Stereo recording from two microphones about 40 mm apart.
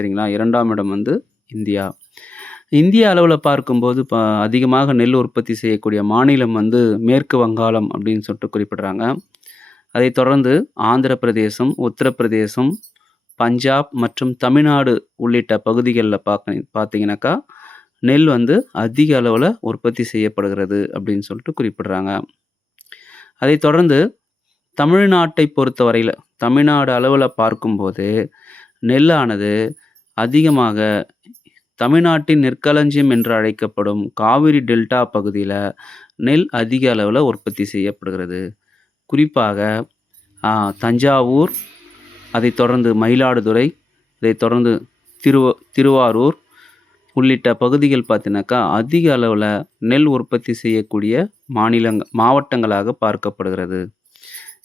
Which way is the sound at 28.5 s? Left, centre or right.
Left.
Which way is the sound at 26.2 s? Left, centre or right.
Left.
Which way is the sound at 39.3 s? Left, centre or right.
Left.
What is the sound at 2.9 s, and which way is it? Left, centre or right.
Speech, left.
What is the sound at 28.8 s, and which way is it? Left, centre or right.
Speech, left.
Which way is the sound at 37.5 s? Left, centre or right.
Left.